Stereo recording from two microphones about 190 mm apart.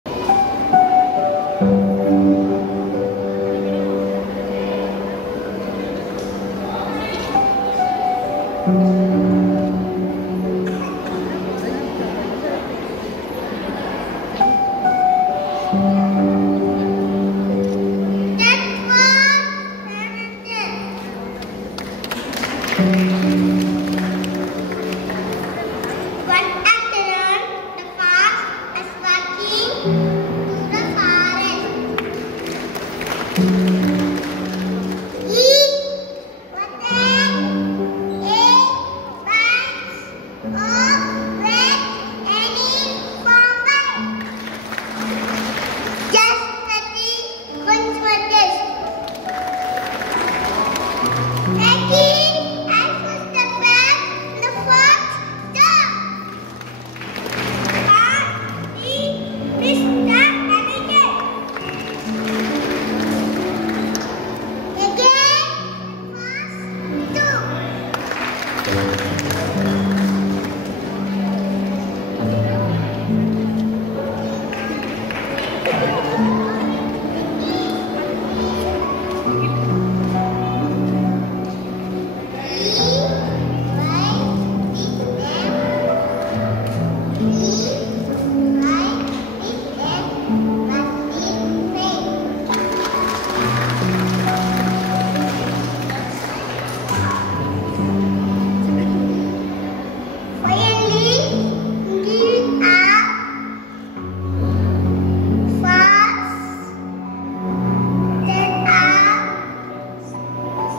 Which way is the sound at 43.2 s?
50° right (ahead or behind).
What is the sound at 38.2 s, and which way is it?
Music, 50° right (ahead or behind).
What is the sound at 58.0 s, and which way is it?
Children playing, 50° right (ahead or behind).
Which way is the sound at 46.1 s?
50° right (ahead or behind).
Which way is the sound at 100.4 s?
50° right (ahead or behind).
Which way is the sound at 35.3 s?
50° right (ahead or behind).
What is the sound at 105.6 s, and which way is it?
Music, 50° right (ahead or behind).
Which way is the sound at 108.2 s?
50° right (ahead or behind).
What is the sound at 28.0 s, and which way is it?
Children playing, 50° right (ahead or behind).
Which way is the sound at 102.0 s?
50° right (ahead or behind).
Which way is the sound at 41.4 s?
50° right (ahead or behind).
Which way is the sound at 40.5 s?
50° right (ahead or behind).